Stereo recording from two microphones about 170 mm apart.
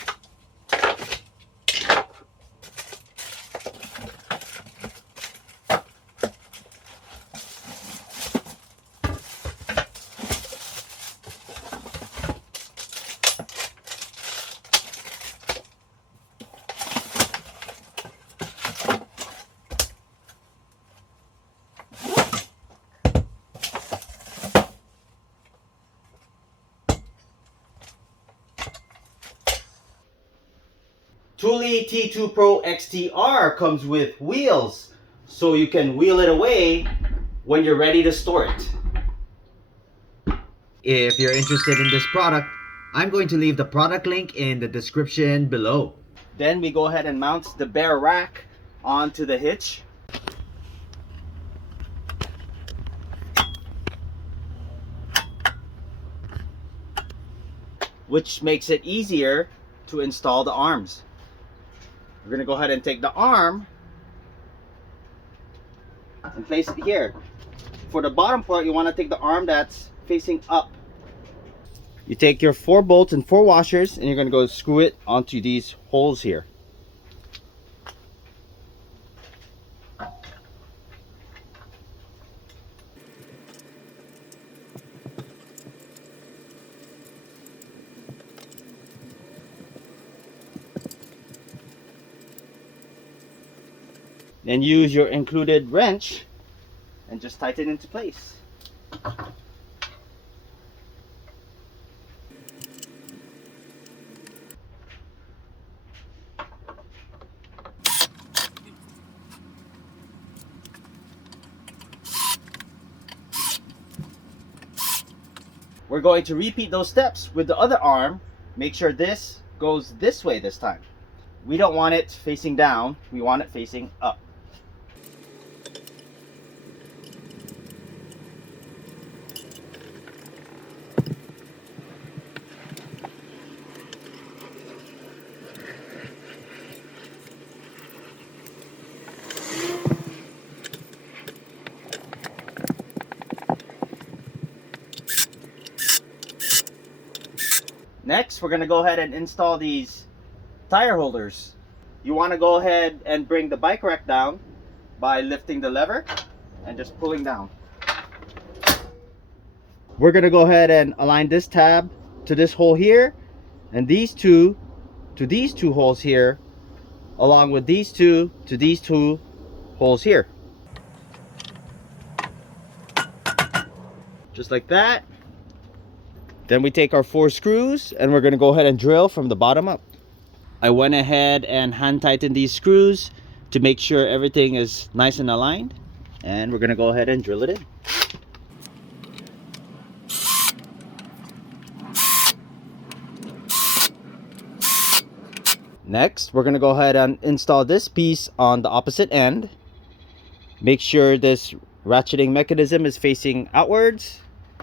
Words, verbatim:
Thule T two Pro X T R comes with wheels, so you can wheel it away when you're ready to store it. If you're interested in this product, I'm going to leave the product link in the description below. Then we go ahead and mount the bare rack onto the hitch. Which makes it easier to install the arms. We're going to go ahead and take the arm and place it here. For the bottom part, you want to take the arm that's facing up. You take your four bolts and four washers and you're going to go screw it onto these holes here. Then use your included wrench and just tighten it into place. We're going to repeat those steps with the other arm. Make sure this goes this way this time. We don't want it facing down, we want it facing up. Next, we're going to go ahead and install these tire holders. You want to go ahead and bring the bike rack down by lifting the lever and just pulling down. We're going to go ahead and align this tab to this hole here and these two to these two holes here, along with these two to these two holes here. Just like that. Then we take our four screws and we're going to go ahead and drill from the bottom up. I went ahead and hand tightened these screws to make sure everything is nice and aligned. And we're going to go ahead and drill it in. Next, we're going to go ahead and install this piece on the opposite end. Make sure this ratcheting mechanism is facing outwards.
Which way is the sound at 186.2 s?
45° right (ahead or behind).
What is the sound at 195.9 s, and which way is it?
Speech, 25° left (ahead or behind).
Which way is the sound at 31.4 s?
20° left (ahead or behind).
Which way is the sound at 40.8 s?
5° left (ahead or behind).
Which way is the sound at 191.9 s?
Centre (ahead or behind).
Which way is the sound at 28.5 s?
Centre (ahead or behind).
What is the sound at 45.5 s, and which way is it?
Speech, 5° left (ahead or behind).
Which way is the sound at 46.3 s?
35° left (ahead or behind).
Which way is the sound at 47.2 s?
15° left (ahead or behind).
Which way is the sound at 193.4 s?
Centre (ahead or behind).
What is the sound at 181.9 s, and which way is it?
Speech, 40° right (ahead or behind).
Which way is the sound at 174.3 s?
90° left.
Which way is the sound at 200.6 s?
35° left (ahead or behind).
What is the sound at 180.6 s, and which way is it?
Speech, 45° right (ahead or behind).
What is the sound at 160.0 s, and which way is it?
Speech, 60° left (ahead or behind).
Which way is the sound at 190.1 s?
Centre (ahead or behind).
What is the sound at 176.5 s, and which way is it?
Speech, 40° left (ahead or behind).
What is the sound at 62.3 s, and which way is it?
Speech, 20° left (ahead or behind).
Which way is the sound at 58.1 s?
25° left (ahead or behind).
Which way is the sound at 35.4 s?
25° left (ahead or behind).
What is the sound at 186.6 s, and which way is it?
Speech, 60° right (ahead or behind).